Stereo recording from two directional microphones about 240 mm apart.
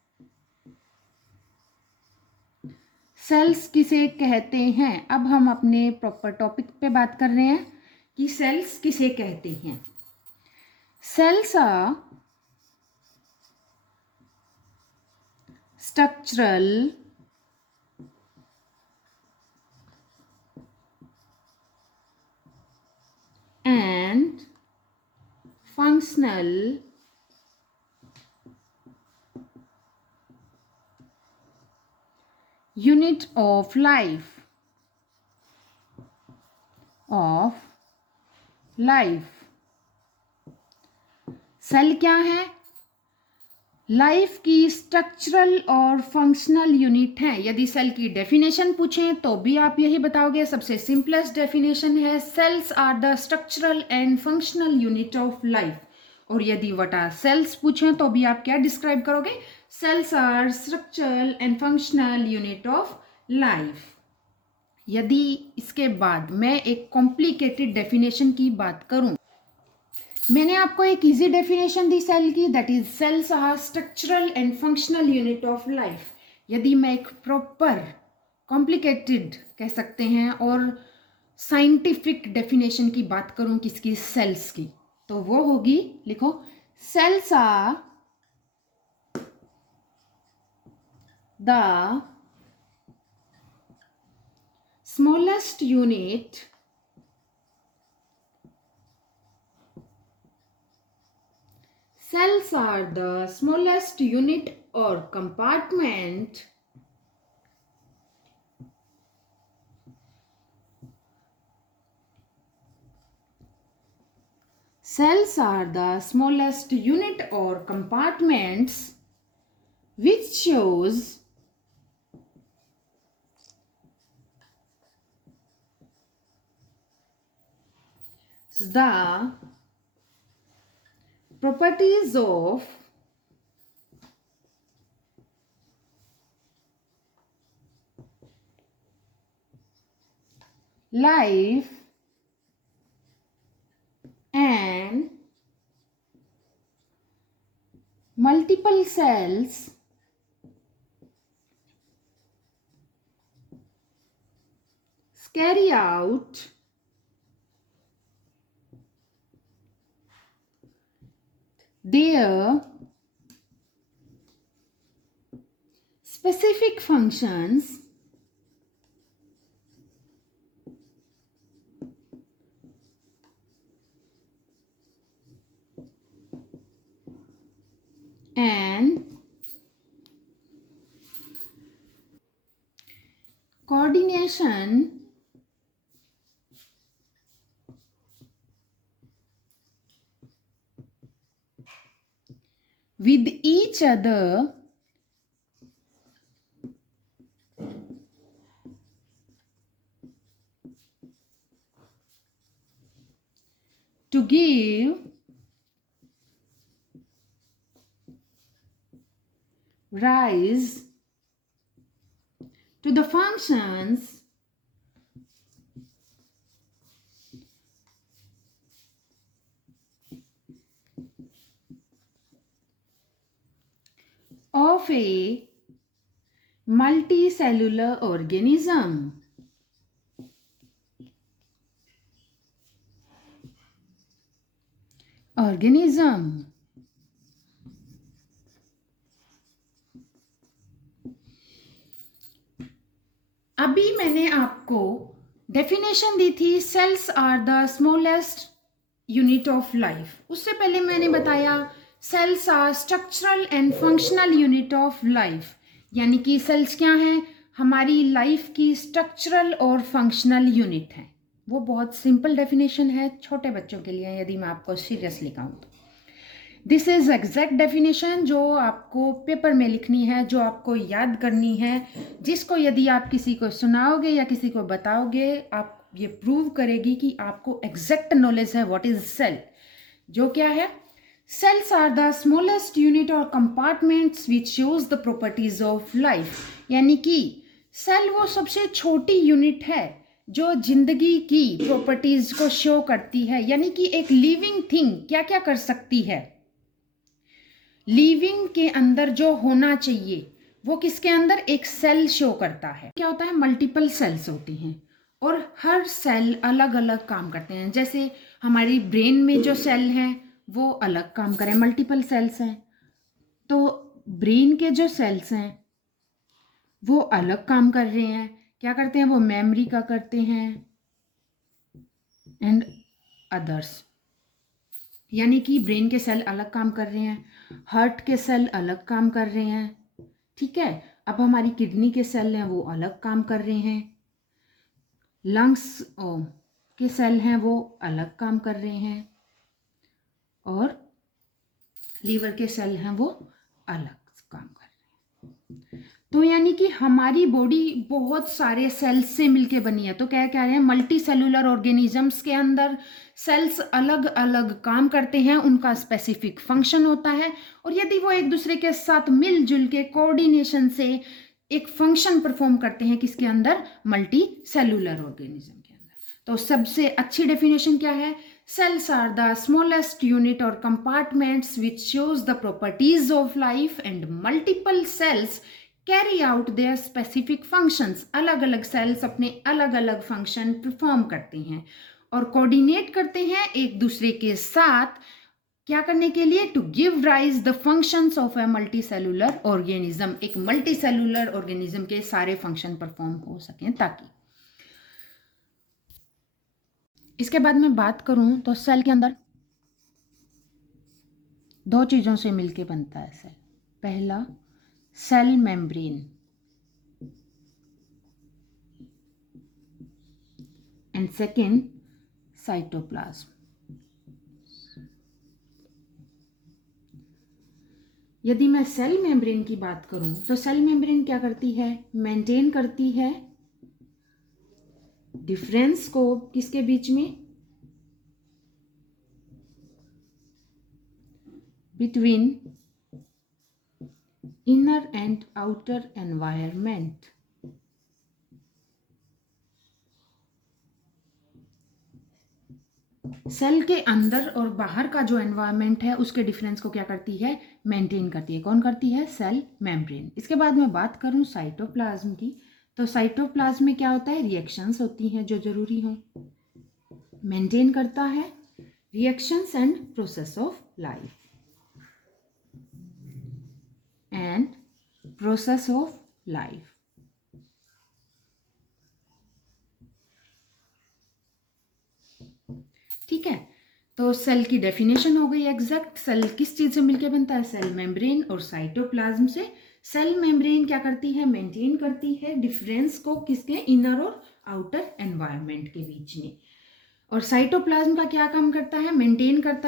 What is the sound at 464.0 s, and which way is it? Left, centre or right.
A woman's voice, left.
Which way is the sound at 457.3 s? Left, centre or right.
Left.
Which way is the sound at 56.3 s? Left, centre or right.
Left.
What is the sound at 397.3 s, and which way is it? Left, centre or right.
Speech, left.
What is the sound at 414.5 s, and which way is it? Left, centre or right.
Music, centre.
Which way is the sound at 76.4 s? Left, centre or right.
Left.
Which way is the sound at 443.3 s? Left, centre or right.
Left.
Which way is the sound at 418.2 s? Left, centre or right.
Left.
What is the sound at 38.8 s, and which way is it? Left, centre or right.
Speech, left.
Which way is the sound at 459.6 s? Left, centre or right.
Left.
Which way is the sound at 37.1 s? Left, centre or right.
Left.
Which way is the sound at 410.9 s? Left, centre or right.
Left.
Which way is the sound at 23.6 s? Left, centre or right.
Left.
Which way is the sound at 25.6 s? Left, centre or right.
Left.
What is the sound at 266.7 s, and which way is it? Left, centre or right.
A woman's voice, left.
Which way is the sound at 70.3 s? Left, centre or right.
Left.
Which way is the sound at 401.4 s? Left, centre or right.
Left.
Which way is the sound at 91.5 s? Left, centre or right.
Left.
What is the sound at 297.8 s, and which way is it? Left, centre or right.
A woman's voice, left.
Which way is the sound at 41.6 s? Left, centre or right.
Left.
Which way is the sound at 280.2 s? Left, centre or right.
Left.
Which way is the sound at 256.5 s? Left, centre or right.
Left.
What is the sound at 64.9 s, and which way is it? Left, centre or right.
A woman's voice, left.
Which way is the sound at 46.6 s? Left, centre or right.
Left.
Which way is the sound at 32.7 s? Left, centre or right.
Left.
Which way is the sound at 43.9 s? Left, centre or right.
Left.